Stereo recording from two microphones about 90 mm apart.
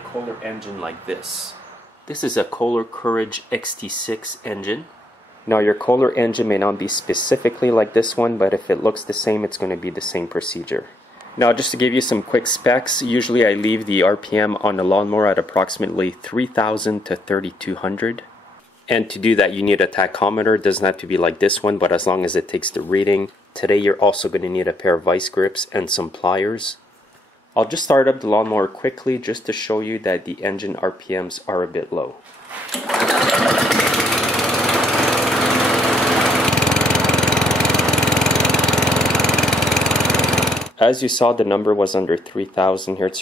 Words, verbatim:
Kohler engine like this. This is a Kohler Courage X T six engine. Now your Kohler engine may not be specifically like this one, but if it looks the same, it's going to be the same procedure. Now just to give you some quick specs, usually I leave the R P M on the lawnmower at approximately three thousand to thirty-two hundred. And to do that you need a tachometer. It doesn't have to be like this one, but as long as it takes the reading. Today you're also going to need a pair of vice grips and some pliers. I'll just start up the lawnmower quickly just to show you that the engine R P Ms are a bit low. As you saw, the number was under three thousand. Here it's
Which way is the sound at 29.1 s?
55° left (ahead or behind).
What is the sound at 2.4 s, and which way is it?
Speech, 25° left (ahead or behind).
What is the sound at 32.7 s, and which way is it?
Sewing machine, centre (ahead or behind).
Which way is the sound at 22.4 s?
65° left (ahead or behind).